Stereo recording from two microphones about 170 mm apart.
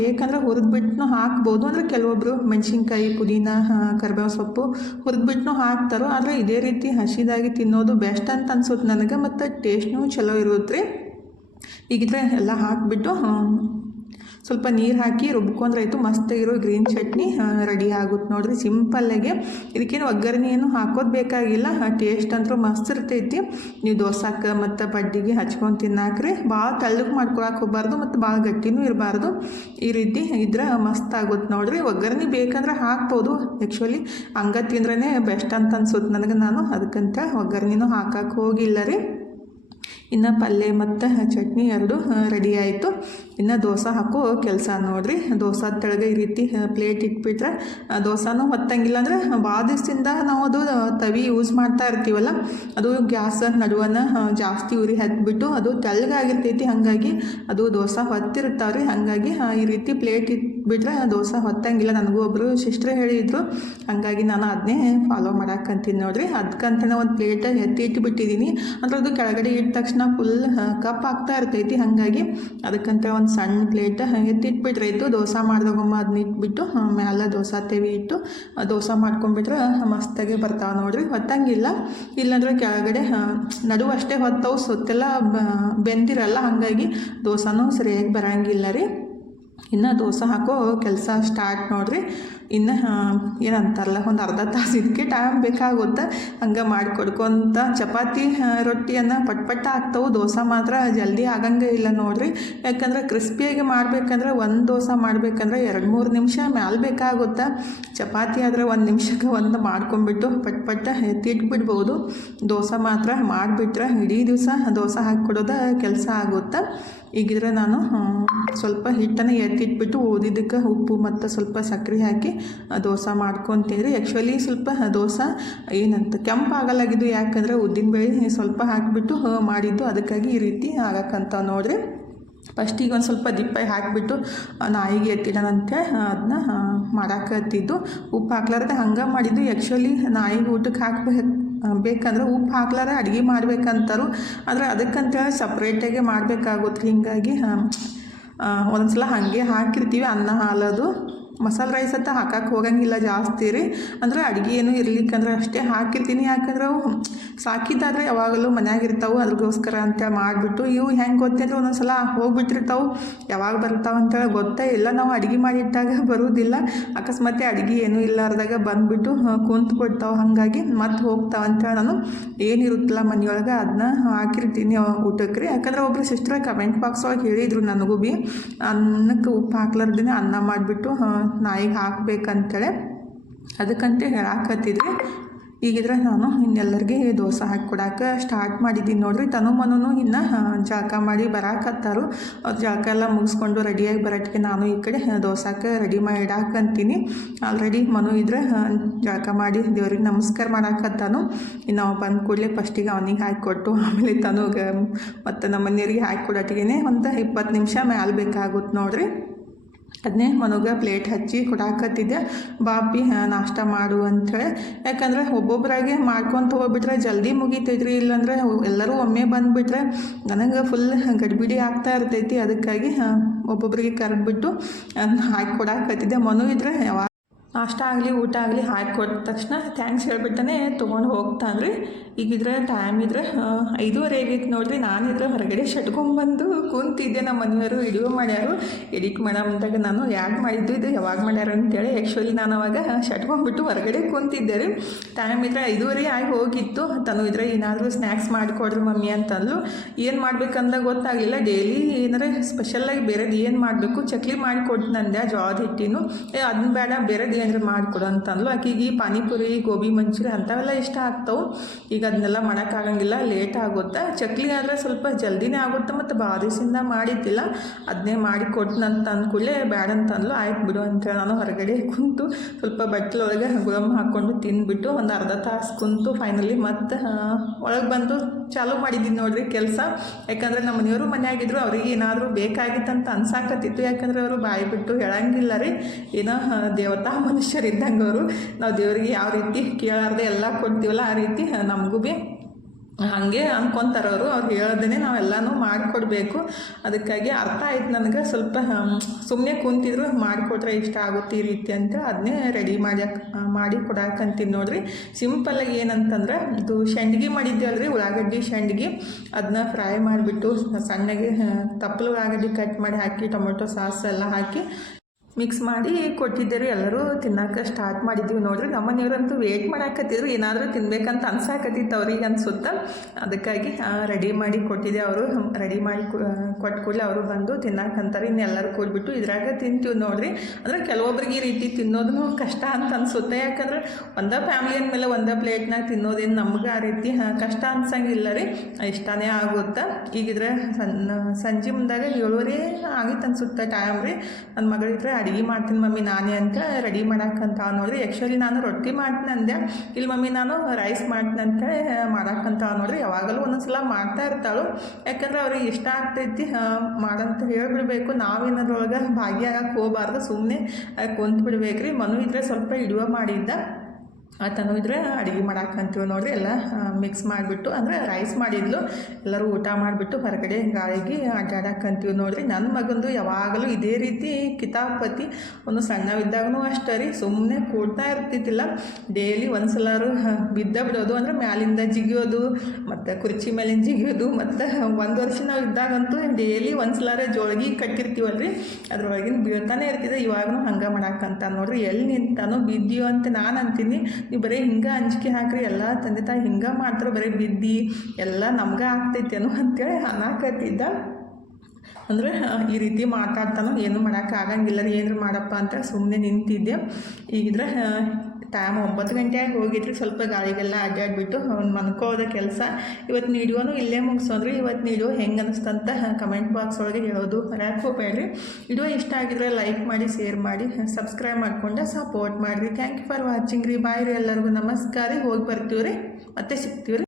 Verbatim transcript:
ಬೇಕಂದ್ರೆ ಹುರಿದ್ಬಿಟ್ಟು ಹಾಕ್ಬೋದು. ಅಂದರೆ ಕೆಲವೊಬ್ಬರು ಮೆಣಸಿನ್ಕಾಯಿ, ಪುದೀನ, ಕರಿಬೇವು ಸೊಪ್ಪು ಹುರಿದ್ಬಿಟ್ಟು ಹಾಕ್ತಾರೋ. ಆದರೆ ಇದೇ ರೀತಿ ಹಸಿದಾಗಿ ತಿನ್ನೋದು ಬೆಸ್ಟ್ ಅಂತ ಅನ್ಸುತ್ತೆ ನನಗೆ, ಮತ್ತು ಟೇಸ್ಟ್ನೂ ಚಲೋ ಇರುತ್ತೆ ರೀ. ಈಗಿದ್ರೆ ಎಲ್ಲ ಹಾಕಿಬಿಟ್ಟು ಸ್ವಲ್ಪ ನೀರು ಹಾಕಿ ರುಬ್ಕೊಂಡ್ರಾಯ್ತು. ಮಸ್ತಾಗಿರೋ ಗ್ರೀನ್ ಚಟ್ನಿ ರೆಡಿ ಆಗುತ್ತೆ ನೋಡಿರಿ, ಸಿಂಪಲ್ಲಾಗೆ. ಇದಕ್ಕೇನು ಒಗ್ಗರಣೆ ಏನು ಹಾಕೋದು ಬೇಕಾಗಿಲ್ಲ. ಟೇಸ್ಟ್ ಅಂತೂ ಮಸ್ತ್ ಇರ್ತೈತಿ. ನೀವು ದೋಸೆಗೆ ಮತ್ತು ಬಡ್ಡಿಗೆ ಹಚ್ಕೊಂಡು ತಿನ್ನಾಕ್ರಿ. ಭಾಳ ತೆಳ್ಳಗೆ ಮಾಡ್ಕೊಳಕ್ಕೆ ಹೋಗಬಾರ್ದು ಮತ್ತು ಭಾಳ ಗಟ್ಟಿನೂ ಇರಬಾರ್ದು. ಈ ರೀತಿ ಇದ್ರೆ ಮಸ್ತ್ ಆಗುತ್ತೆ ನೋಡಿರಿ. ಒಗ್ಗರಣೆ ಬೇಕಂದ್ರೆ ಹಾಕ್ಬೋದು. ಆ್ಯಕ್ಚುಲಿ ಹಂಗೆ ತಿಂದ್ರೇ ಬೆಸ್ಟ್ ಅಂತ ಅನ್ಸುತ್ತೆ ನನಗೆ. ನಾನು ಅದಕ್ಕಂತ ಒಗ್ಗರಣೆನೂ ಹಾಕಕ್ಕೆ ಹೋಗಿಲ್ಲ ರೀ. ಇನ್ನು ಪಲ್ಯ ಮತ್ತು ಚಟ್ನಿ ಎರಡು ರೆಡಿ ಆಯಿತು. ಇನ್ನು ದೋಸೆ ಹಾಕೋ ಕೆಲಸ ನೋಡಿರಿ. ದೋಸೆ ತೆಳಗೆ ಈ ರೀತಿ ಪ್ಲೇಟ್ ಇಟ್ಬಿಟ್ರೆ ದೋಸೆನೂ ಹೊತ್ತಂಗಿಲ್ಲ. ಅಂದರೆ ಭಾಳ ದಿವಸದಿಂದ ನಾವು ಅದು ತವಿ ಯೂಸ್ ಮಾಡ್ತಾ ಇರ್ತೀವಲ್ಲ, ಅದು ಗ್ಯಾಸ್ ನಡುವನ್ನ ಜಾಸ್ತಿ ಉರಿ ಹತ್ಬಿಟ್ಟು ಅದು ತೆಳ್ಳಗಾಗಿರ್ತೈತಿ. ಹಾಗಾಗಿ ಅದು ದೋಸೆ ಹೊತ್ತಿರ್ತಾವೆ ರೀ. ಹಾಗಾಗಿ ಈ ರೀತಿ ಪ್ಲೇಟ್ ಇಟ್ಬಿಟ್ರೆ ದೋಸೆ ಹೊತ್ತಂಗಿಲ್ಲ. ನನಗೂ ಒಬ್ಬರು ಸಿಸ್ಟ್ರ್ ಹೇಳಿದರು. ಹಾಗಾಗಿ ನಾನು ಅದನ್ನೇ ಫಾಲೋ ಮಾಡಕ್ಕಂತೀನಿ ನೋಡಿರಿ. ಅದಕ್ಕಂತಲೇ ಒಂದು ಪ್ಲೇಟ್ ಎತ್ತಿ ಇಟ್ಟುಬಿಟ್ಟಿದ್ದೀನಿ. ಅಂದರೆ ಅದು ಕೆಳಗಡೆ ಇಟ್ಟ ತಕ್ಷಣ ಫುಲ್ ಕಪ್ ಆಗ್ತಾ ಇರ್ತೈತಿ. ಹಾಗಾಗಿ ಅದಕ್ಕಂತ ಒಂದು ಸಣ್ಣ ಪ್ಲೇಟ್ ಎತ್ತಿಟ್ಬಿಟ್ರಾಯ್ತು. ದೋಸೆ ಮಾಡಿದಾಗೊಮ್ಮ ಅದನ್ನ ಇಟ್ಬಿಟ್ಟು ಮ್ಯಾಲೆ ದೋಸೆ ತೆವಿ ಇಟ್ಟು ದೋಸೆ ಮಾಡ್ಕೊಂಡ್ಬಿಟ್ರೆ ಮಸ್ತಾಗೆ ಬರ್ತಾವೆ ನೋಡಿರಿ. ಹೊತ್ತಂಗಿಲ್ಲ. ಇಲ್ಲಾಂದ್ರೆ ಕೆಳಗಡೆ ನಡುವು ಅಷ್ಟೇ ಹೊತ್ತವು, ಸುತ್ತೆಲ್ಲ ಬೆಂದಿರಲ್ಲ. ಹಾಗಾಗಿ ದೋಸೆನೂ ಸರಿಯಾಗಿ ಬರೋಂಗಿಲ್ಲ ರೀ. ಇನ್ನು ದೋಸೆ ಹಾಕೋ ಕೆಲಸ ಸ್ಟಾರ್ಟ್ ನೋಡಿರಿ. ಇನ್ನು ಏನಂತಾರಲ್ಲ, ಒಂದು ಅರ್ಧ ತಾಸು ಇದಕ್ಕೆ ಟೈಮ್ ಬೇಕಾಗುತ್ತೆ. ಹಂಗೆ ಮಾಡಿ ಕೊಡ್ಕೊತ ಚಪಾತಿ ರೊಟ್ಟಿಯನ್ನು ಪಟ್ ಪಟ್ಟ ಆಗ್ತಾವೆ. ದೋಸೆ ಮಾತ್ರ ಜಲ್ದಿ ಆಗಂಗೆ ಇಲ್ಲ ನೋಡಿರಿ. ಯಾಕಂದ್ರೆ ಕ್ರಿಸ್ಪಿಯಾಗಿ ಮಾಡಬೇಕಂದ್ರೆ ಒಂದು ದೋಸೆ ಮಾಡಬೇಕಂದ್ರೆ ಎರಡು ಮೂರು ನಿಮಿಷ ಮ್ಯಾಲೆ ಬೇಕಾಗುತ್ತೆ. ಚಪಾತಿ ಆದರೆ ಒಂದು ನಿಮಿಷಕ್ಕೆ ಒಂದು ಮಾಡ್ಕೊಂಬಿಟ್ಟು ಪಟ್ ಪಟ್ಟ ಎತ್ತಿಟ್ಬಿಡ್ಬೋದು. ದೋಸೆ ಮಾತ್ರ ಮಾಡಿಬಿಟ್ರೆ ಇಡೀ ದಿವಸ ದೋಸೆ ಹಾಕಿಕೊಡೋದು ಕೆಲಸ ಆಗುತ್ತೆ. ಈಗಿದ್ರೆ ನಾನು ಸ್ವಲ್ಪ ಹಿಟ್ಟನ್ನು ಎತ್ತಿಟ್ಬಿಟ್ಟು ಓದಿದ್ದಕ್ಕೆ ಉಪ್ಪು ಮತ್ತು ಸ್ವಲ್ಪ ಸಕ್ಕರೆ ಹಾಕಿ ದೋಸೆ ಮಾಡ್ಕೊತೀನಿ ರೀ. ಆ್ಯಕ್ಚುಲಿ ಸ್ವಲ್ಪ ದೋಸೆ ಏನಂತ ಕೆಂಪು ಆಗಲಾಗಿದ್ದು, ಯಾಕಂದರೆ ಉದ್ದಿನಬೇಳೆ ಸ್ವಲ್ಪ ಹಾಕಿಬಿಟ್ಟು ಮಾಡಿದ್ದು. ಅದಕ್ಕಾಗಿ ಈ ರೀತಿ ಆಗಕ್ಕಂತ ನೋಡಿರಿ. ಫಸ್ಟಿಗೆ ಒಂದು ಸ್ವಲ್ಪ ದಿಪ್ಪಾಯಿ ಹಾಕಿಬಿಟ್ಟು ನಾಯಿಗೆ ಎತ್ತಿಡೋಣಂತೆ ಅದನ್ನ ಮಾಡಾಕತ್ತಿದ್ದು. ಉಪ್ಪು ಹಾಕ್ಲಾರ್ದೆ ಹಂಗೆ ಮಾಡಿದ್ದು. ಆ್ಯಕ್ಚುಲಿ ನಾಯಿಗೆ ಊಟಕ್ಕೆ ಹಾಕ್ಬೇಕು ಬೇಕಂದ್ರೆ ಉಪ್ಪು ಹಾಕ್ಲಾರ ಅಡುಗೆ ಮಾಡ್ಬೇಕಂತಾರು. ಆದರೆ ಅದಕ್ಕಂತೇಳಿ ಸಪ್ರೇಟಾಗಿ ಮಾಡಬೇಕಾಗುತ್ತೆ. ಹೀಗಾಗಿ ಒಂದ್ಸಲ ಹಾಗೆ ಹಾಕಿರ್ತೀವಿ. ಅನ್ನ ಹಾಲದು ಮಸಾಲೆ ರೈಸ್ ಅಂತ ಹಾಕಕ್ಕೆ ಹೋಗಂಗಿಲ್ಲ ಜಾಸ್ತಿ ರೀ. ಅಂದರೆ ಅಡುಗೆ ಏನು ಇರ್ಲಿಕ್ಕಂದ್ರೆ ಅಷ್ಟೇ ಹಾಕಿರ್ತೀನಿ. ಯಾಕಂದ್ರೆ ಅವು ಸಾಕಿದ್ದಾದರೆ ಯಾವಾಗಲೂ ಮನ್ಯಾಗಿರ್ತಾವೆ. ಅದ್ರಗೋಸ್ಕರ ಅಂತೇಳಿ ಮಾಡಿಬಿಟ್ಟು ಇವು ಹೆಂಗೆ ಗೊತ್ತಂದ್ರೆ ಒಂದೊಂದು ಸಲ ಹೋಗ್ಬಿಟ್ಟಿರ್ತಾವೆ. ಯಾವಾಗ ಬರ್ತಾವೆ ಅಂತೇಳಿ ಗೊತ್ತೇ ಇಲ್ಲ. ನಾವು ಅಡುಗೆ ಮಾಡಿಟ್ಟಾಗ ಬರೋದಿಲ್ಲ. ಅಕಸ್ಮಾತ್ ಅಡುಗೆ ಏನೂ ಇಲ್ಲಾರ್ದಾಗ ಬಂದುಬಿಟ್ಟು ಕುಂತು ಬಿಡ್ತಾವೆ. ಹಾಗಾಗಿ ಮತ್ತೆ ಹೋಗ್ತಾವೆ ಅಂತೇಳಿ ನಾನು ಏನಿರುತ್ತಲ್ಲ ಮನೆಯೊಳಗೆ ಅದನ್ನ ಹಾಕಿರ್ತೀನಿ ಊಟಕ್ಕೆ ರೀ. ಯಾಕಂದ್ರೆ ಒಬ್ಬರು ಸಿಸ್ಟರ್ ಕಮೆಂಟ್ ಬಾಕ್ಸ್ ಒಳಗೆ ಹೇಳಿದರು ನನಗೂ ಭೀ, ಅನ್ನಕ್ಕೆ ಉಪ್ಪು ಹಾಕ್ಲಾರ್ದೇ ಅನ್ನ ಮಾಡಿಬಿಟ್ಟು ನಾಯಿಗೆ ಹಾಕ್ಬೇಕಂತೇಳಿ. ಅದಕ್ಕಂತೆ ಹೇಳಾಕತ್ತಿದ್ರಿ. ಈಗಿದ್ರೆ ನಾನು ಇನ್ನೆಲ್ಲರಿಗೆ ದೋಸೆ ಹಾಕಿ ಕೊಡೋಕೆ ಸ್ಟಾರ್ಟ್ ಮಾಡಿದ್ದೀನಿ ನೋಡಿರಿ. ತನು ಮನೂ ಇನ್ನು ಜಳಕ ಮಾಡಿ ಬರಾಕತ್ತಾರು. ಅವ್ರು ಜಳಕ ಎಲ್ಲ ಮುಗಿಸ್ಕೊಂಡು ರೆಡಿಯಾಗಿ ಬರೋಟ್ಟಿಗೆ ನಾನು ಈ ಕಡೆ ದೋಸೆಗೆ ರೆಡಿ ಮಾಡಿ ಇಡಾಕಂತೀನಿ. ಆಲ್ರೆಡಿ ಮನು ಇದ್ರೆ ಜಳಕ ಮಾಡಿ ದೇವ್ರಿಗೆ ನಮಸ್ಕಾರ ಮಾಡಾಕತ್ತಾನು. ಇನ್ನು ನಾವು ಬಂದು ಕೂಡಲೇ ಫಸ್ಟಿಗೆ ಅವನಿಗೆ ಹಾಕಿಕೊಟ್ಟು ಆಮೇಲೆ ತನುಗೆ ಮತ್ತು ನಮ್ಮ ಮನೆಯವ್ರಿಗೆ ಹಾಕಿ ಕೊಡೋಟ್ಟಿಗೆ ಒಂದು ಇಪ್ಪತ್ತು ನಿಮಿಷ ಮ್ಯಾಲೆ ಬೇಕಾಗುತ್ತೆ ನೋಡಿರಿ. ಅದನ್ನೇ ಮನುಗೆ ಪ್ಲೇಟ್ ಹಚ್ಚಿ ಕೊಡಾಕತ್ತಿದ್ದೆ. ಬಾಪಿ ನಾಷ್ಟ ಮಾಡು ಅಂಥೇಳಿ. ಯಾಕಂದರೆ ಒಬ್ಬೊಬ್ಬರಾಗೆ ಮಾಡ್ಕೊತ ಹೋಗ್ಬಿಟ್ರೆ ಜಲ್ದಿ ಮುಗಿತೈತ್ರಿ. ಇಲ್ಲಾಂದರೆ ಎಲ್ಲರೂ ಒಮ್ಮೆ ಬಂದುಬಿಟ್ರೆ ನನಗೆ ಫುಲ್ ಗಡಿಬಿಡಿ ಆಗ್ತಾ ಇರ್ತೈತಿ. ಅದಕ್ಕಾಗಿ ಒಬ್ಬೊಬ್ಬರಿಗೆ ಕರೆದ್ಬಿಟ್ಟು ಹಾಕಿ ಕೊಡಾಕತ್ತಿದ್ದೆ. ಮನು ಇದ್ದರೆ ಯಾವಾಗ ನಾಷ್ಟ ಆಗಲಿ ಊಟ ಆಗಲಿ ಹಾಕಿ ಕೊಟ್ಟ ತಕ್ಷಣ ಥ್ಯಾಂಕ್ಸ್ ಹೇಳ್ಬಿಟ್ಟೇ ತೊಗೊಂಡು ಹೋಗ್ತಾನ್ರಿ. ಈಗಿದ್ರೆ ಟೈಮ್ ಇದ್ರೆ ಐದೂವರೆ ಆಗೈತೆ ನೋಡ್ರಿ. ನಾನಿದ್ರೆ ಹೊರಗಡೆ ಶಟ್ಕೊಂಡ್ಬಂದು ಕುಂತಿದ್ದೆ. ನಮ್ಮ ಮನೆಯವರು ವಿಡಿಯೋ ಮಾಡ್ಯಾರು, ಎಡಿಟ್ ಮಾಡೋದಾಗ ನಾನು ಯಾಕೆ ಮಾಡಿದ್ದು ಇದು ಯಾವಾಗ ಮಾಡ್ಯಾರ ಅಂತೇಳಿ ಆ್ಯಕ್ಚುಲಿ ನಾನು ಅವಾಗ ಶಟ್ಕೊಂಡ್ಬಿಟ್ಟು ಹೊರಗಡೆ ಕುಂತಿದ್ದೆ ರೀ. ಟೈಮ್ ಇದ್ರೆ ಐದೂವರೆ ಆಗಿ ಹೋಗಿತ್ತು. ತನು ಇದ್ರೆ ಏನಾದರೂ ಸ್ನ್ಯಾಕ್ಸ್ ಮಾಡಿಕೊಡ್ರಿ ಮಮ್ಮಿ ಅಂತಂದು. ಏನು ಮಾಡ್ಬೇಕಂದ ಗೊತ್ತಾಗಲಿಲ್ಲ. ಡೈಲಿ ಏನಾರ ಸ್ಪೆಷಲಾಗಿ ಬೇರೆದು ಏನು ಮಾಡಬೇಕು, ಚಕ್ಲಿ ಮಾಡಿ ಕೊಟ್ಟನಂದೆ ಜೋಳದ ಹಿಟ್ಟಿನೂ. ಏ ಅದನ್ನ ಬೇಡ ಬೇರೆದು ಏನಾರ ಮಾಡಿಕೊಡು ಅಂತಂದ್ಲು. ಆಕೆಗೆ ಪಾನಿಪುರಿ ಗೋಬಿ ಮಂಚೂರಿ ಅಂಥವೆಲ್ಲ ಇಷ್ಟ ಆಗ್ತಾವೆ. ಈಗ ಅದನ್ನೆಲ್ಲ ಮಾಡೋಕ್ಕಾಗಂಗಿಲ್ಲ, ಲೇಟ್ ಆಗುತ್ತೆ. ಚಕ್ಲಿ ಆದರೆ ಸ್ವಲ್ಪ ಜಲ್ದಿನೇ ಆಗುತ್ತೆ ಮತ್ತು ಭಾಳ ದಿವಸದಿಂದ ಮಾಡಿದ್ದಿಲ್ಲ. ಅದನ್ನೇ ಮಾಡಿ ಕೊಟ್ಟನಂತ ಅಂದ್ಕೂಡಲೇ ಬೇಡ ಅಂತಂದ್ಲು. ಆಯ್ತು ಬಿಡು ಅಂತೇಳಿ ನಾನು ಹೊರಗಡೆ ಕುಂತು ಸ್ವಲ್ಪ ಬಟ್ಟಲೊಳಗೆ ಗುಳಮ್ ಹಾಕ್ಕೊಂಡು ತಿಂದುಬಿಟ್ಟು ಒಂದು ಅರ್ಧ ತಾಸು ಕುಂತು ಫೈನಲಿ ಮತ್ತು ಒಳಗೆ ಬಂದು ಚಾಲೂ ಮಾಡಿದ್ದೀನಿ ನೋಡ್ರಿ ಕೆಲಸ. ಯಾಕಂದರೆ ನಮ್ಮ ಮನೆಯವರು ಮನೆಯಾಗಿದ್ರು, ಅವ್ರಿಗೆ ಏನಾದರೂ ಬೇಕಾಗಿತ್ತಂತ ಅನ್ಸಾಕತ್ತಿತ್ತು. ಯಾಕಂದರೆ ಅವರು ಬಾಯಿ ಬಿಟ್ಟು ಹೇಳಂಗಿಲ್ಲ ರೀ, ಏನೋ ದೇವತಾ ಮನುಷ್ಯರಿದ್ದಂಗೆ ಅವರು. ನಾವು ದೇವರಿಗೆ ಯಾವ ರೀತಿ ಕೇಳಾರ್ದೆ ಎಲ್ಲ ಕೊಡ್ತೀವಲ್ಲ ಆ ರೀತಿ ನಮಗೂ ಭೀ ಹಾಗೆ ಅಂದ್ಕೊತಾರೆ ಅವರು. ಅವ್ರು ಹೇಳ್ದೇ ನಾವೆಲ್ಲನೂ ಮಾಡಿಕೊಡ್ಬೇಕು. ಅದಕ್ಕಾಗಿ ಅರ್ಥ ಆಯ್ತು ನನಗೆ. ಸ್ವಲ್ಪ ಸುಮ್ಮನೆ ಕುಂತಿದ್ರು, ಮಾಡಿಕೊಟ್ರೆ ಇಷ್ಟ ಆಗುತ್ತೆ ಈ ರೀತಿ ಅಂತ ಅದನ್ನೇ ರೆಡಿ ಮಾಡ್ಯಾಕೆ ಮಾಡಿ ಕೊಡಾಕಂತೀನಿ ನೋಡ್ರಿ. ಸಿಂಪಲ್ಲಾಗಿ ಏನಂತಂದ್ರೆ ಇದು ಸಂಡ್ಗಿ ಮಾಡಿದ್ದೇವಲ್ರಿ, ಉಳ್ಳಾಗಡ್ಡಿ ಸಂಡ್ಗಿ. ಅದನ್ನ ಫ್ರೈ ಮಾಡಿಬಿಟ್ಟು ಸಣ್ಣಗೆ ತಪ್ಪಲು ಉಳ್ಳಾಗಡ್ಡಿ ಕಟ್ ಮಾಡಿ ಹಾಕಿ ಟೊಮೆಟೊ ಸಾಸ್ ಎಲ್ಲ ಹಾಕಿ ಮಿಕ್ಸ್ ಮಾಡಿ ಕೊಟ್ಟಿದ್ದೆ ರೀ. ಎಲ್ಲರೂ ತಿನ್ನೋಕೆ ಸ್ಟಾರ್ಟ್ ಮಾಡಿದ್ದೀವಿ ನೋಡ್ರಿ. ನಮ್ಮ ಮನೆಯವರಂತೂ ವೇಟ್ ಮಾಡಾಕತ್ತಿದ್ರು, ಏನಾದರೂ ತಿನ್ಬೇಕಂತ ಅನ್ಸಾಕತ್ತಿತ್ತು ಅವ್ರಿಗೆ ಅನ್ಸುತ್ತೆ. ಅದಕ್ಕಾಗಿ ರೆಡಿ ಮಾಡಿ ಕೊಟ್ಟಿದ್ದೆ. ಅವರು ರೆಡಿ ಮಾಡಿ ಕೊಟ್ಟು ಕೂಡಲೇ ಅವರು ಬಂದು ತಿನ್ನೋಕಂತಾರೆ. ಇನ್ನೆಲ್ಲರೂ ಕೂಡ್ಬಿಟ್ಟು ಇದ್ರಾಗ ತಿಂತೀವಿ ನೋಡ್ರಿ. ಅಂದರೆ ಕೆಲವೊಬ್ರಿಗೆ ಈ ರೀತಿ ತಿನ್ನೋದು ಕಷ್ಟ ಅಂತ ಅನಿಸುತ್ತೆ. ಯಾಕಂದ್ರೆ ಒಂದೇ ಫ್ಯಾಮಿಲಿ ಅಂದಮೇಲೆ ಒಂದೇ ಪ್ಲೇಟ್ನಾಗ ತಿನ್ನೋದೇನು ನಮ್ಗೆ ಆ ರೀತಿ ಕಷ್ಟ ಅನ್ಸಂಗಿಲ್ಲ ರೀ, ಇಷ್ಟನೇ ಆಗುತ್ತೆ. ಈಗಿದ್ರೆ ಸಣ್ಣ ಸಂಜೆ ಮುಂದಾಗ ಏಳುವರೆ ಆಗಿತ್ತು ಅನ್ಸುತ್ತೆ ಟೈಮ್ ರೀ. ನನ್ನ ಮಗಳಿದ್ರೆ ಅಡುಗೆ ಮಾಡ್ತೀನಿ ಮಮ್ಮಿ ನಾನೇ ಅಂತ ರೆಡಿ ಮಾಡಾಕಂತ ನೋಡ್ರಿ. ಆ್ಯಕ್ಚುಲಿ ನಾನು ರೊಟ್ಟಿ ಮಾಡ್ತೀನಿ ಅಂದೆ, ಇಲ್ಲಿ ಮಮ್ಮಿ ನಾನು ರೈಸ್ ಮಾಡ್ತೀನಿ ಅಂತೇಳಿ ಮಾಡಾಕಂತ ನೋಡ್ರಿ. ಯಾವಾಗಲೂ ಒಂದೊಂದ್ಸಲ ಮಾಡ್ತಾ ಇರ್ತಾಳು. ಯಾಕಂದ್ರೆ ಅವ್ರಿಗೆ ಇಷ್ಟ ಆಗ್ತೈತಿ ಮಾಡಂತ ಹೇಳ್ಬಿಡ್ಬೇಕು. ನಾವೇನದ್ರೊಳಗೆ ಭಾಗಿಯಾಗಕ್ಕೆ ಹೋಗಬಾರ್ದು, ಸುಮ್ಮನೆ ಕುಂತು ಬಿಡ್ಬೇಕು ರೀ. ಮನು ಇದ್ರೆ ಸ್ವಲ್ಪ ಹಿಡಿಯೋ ಮಾಡಿದ್ದ, ತನು ಇದ್ರೆ ಅಡುಗೆ ಮಾಡಾಕಂತೀವಿ ನೋಡ್ರಿ. ಎಲ್ಲ ಮಿಕ್ಸ್ ಮಾಡಿಬಿಟ್ಟು ಅಂದರೆ ರೈಸ್ ಮಾಡಿದ್ಲು. ಎಲ್ಲರೂ ಊಟ ಮಾಡಿಬಿಟ್ಟು ಹೊರಗಡೆ ಗಾಳಿಗೆ ಅಡ್ಡಾಡಕ್ಕಂತೀವಿ ನೋಡ್ರಿ. ನನ್ನ ಮಗಂದು ಯಾವಾಗಲೂ ಇದೇ ರೀತಿ ಕಿತಾಪತಿ. ಒಂದು ಸಣ್ಣವಿದ್ದಾಗೂ ಅಷ್ಟೇ ರೀ, ಸುಮ್ಮನೆ ಕೂಡ್ತಾ ಇರ್ತಿದ್ದಿಲ್ಲ. ಡೈಲಿ ಒಂದು ಸಲಾರು ಬಿದ್ದ ಬಿಡೋದು, ಅಂದರೆ ಮ್ಯಾಲಿಂದ ಜಿಗಿಯೋದು, ಮತ್ತು ಕುರ್ಚಿ ಮೇಲಿಂದ ಜಿಗಿಯೋದು. ಮತ್ತು ಒಂದು ವರ್ಷ ನಾವು ಇದ್ದಾಗಂತೂ ಡೈಲಿ ಒಂದು ಸಲಾರ ಜೋಳಿಗೆ ಕಟ್ಟಿರ್ತೀವಲ್ರಿ, ಅದ್ರೊಳಗಿನ ಬೀಳ್ತಾನೆ ಇರ್ತಿದ್ದೆ. ಇವಾಗೂ ಹಂಗೆ ಮಾಡಾಕಂತ ನೋಡ್ರಿ. ಎಲ್ಲಿ ನಿಂತಾನೋ ಬಿದ್ದೀಯೋ ಅಂತ ನಾನು ಅಂತೀನಿ. ನೀವು ಬರೀ ಹಿಂಗೆ ಅಂಜಿಕೆ ಹಾಕ್ರಿ, ಎಲ್ಲ ತಂದೆ ತಾಯಿ ಹಿಂಗೆ ಮಾಡ್ತಾರೆ, ಬರೀ ಬಿದ್ದು ಎಲ್ಲ ನಮ್ಗೆ ಆಗ್ತೈತೇನೋ ಅಂತೇಳಿ ಅನ್ನಕತ್ತಿದ್ದ. ಅಂದರೆ ಈ ರೀತಿ ಮಾತಾಡ್ತಾನೋ ಏನು ಮಾಡೋಕ್ಕಾಗಂಗಿಲ್ಲ ರೀ, ಏನಾರು ಮಾಡಪ್ಪ ಅಂತ ಸುಮ್ಮನೆ ನಿಂತಿದ್ದೆ. ಈಗಿದ್ರೆ ಟೈಮ್ ಒಂಬತ್ತು ಗಂಟೆಯಾಗಿ ಹೋಗಿದ್ರಿ. ಸ್ವಲ್ಪ ಗಾಳಿಗೆಲ್ಲ ಅಡ್ಡಾಡ್ಬಿಟ್ಟು ಅವ್ನು ಮನ್ಕೋದ ಕೆಲಸ. ಇವತ್ತು ನೀಡುವನು ಇಲ್ಲೇ ಮುಗಿಸೋದ್ರಿ. ಇವತ್ತು ನೀಡುವ ಹೆಂಗೆ ಅನಿಸ್ತಂತ ಕಮೆಂಟ್ ಬಾಕ್ಸ್ ಒಳಗೆ ಹೇಳೋದು ಮರ್ಯಾಕೋಬೇಡ್ರಿ. ವಿಡಿಯೋ ಇಷ್ಟ ಆಗಿದ್ರೆ ಲೈಕ್ ಮಾಡಿ, ಶೇರ್ ಮಾಡಿ, ಸಬ್ಸ್ಕ್ರೈಬ್ ಮಾಡಿಕೊಂಡು ಸಪೋರ್ಟ್ ಮಾಡಿರಿ. ಥ್ಯಾಂಕ್ ಯು ಫಾರ್ ವಾಚಿಂಗ್ ರೀ. ಬಾಯ್ ರೀ ಎಲ್ಲರಿಗೂ. ನಮಸ್ಕಾರ. ಹೋಗಿ ಬರ್ತೀವಿ ರೀ, ಮತ್ತೆ ಸಿಗ್ತೀವಿ ರೀ.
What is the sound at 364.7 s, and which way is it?
A woman's voice, 25° left (ahead or behind).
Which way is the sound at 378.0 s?
25° left (ahead or behind).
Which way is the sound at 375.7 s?
25° left (ahead or behind).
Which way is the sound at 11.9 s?
20° left (ahead or behind).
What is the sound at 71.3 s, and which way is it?
A woman's voice, 25° left (ahead or behind).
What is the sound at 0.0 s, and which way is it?
A woman's voice, 25° left (ahead or behind).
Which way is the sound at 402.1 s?
30° left (ahead or behind).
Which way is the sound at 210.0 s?
20° left (ahead or behind).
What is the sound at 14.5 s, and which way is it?
A woman's voice, 25° left (ahead or behind).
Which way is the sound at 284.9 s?
25° left (ahead or behind).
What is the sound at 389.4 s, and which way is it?
A woman's voice, 25° left (ahead or behind).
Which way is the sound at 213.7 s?
20° left (ahead or behind).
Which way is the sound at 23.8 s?
20° left (ahead or behind).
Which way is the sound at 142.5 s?
20° left (ahead or behind).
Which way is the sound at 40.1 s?
25° left (ahead or behind).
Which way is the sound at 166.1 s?
20° left (ahead or behind).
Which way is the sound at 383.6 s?
25° left (ahead or behind).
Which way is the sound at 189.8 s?
20° left (ahead or behind).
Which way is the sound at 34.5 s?
25° left (ahead or behind).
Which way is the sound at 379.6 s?
25° left (ahead or behind).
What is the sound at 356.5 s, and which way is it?
A woman's voice, 25° left (ahead or behind).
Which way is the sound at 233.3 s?
40° left (ahead or behind).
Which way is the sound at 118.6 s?
25° left (ahead or behind).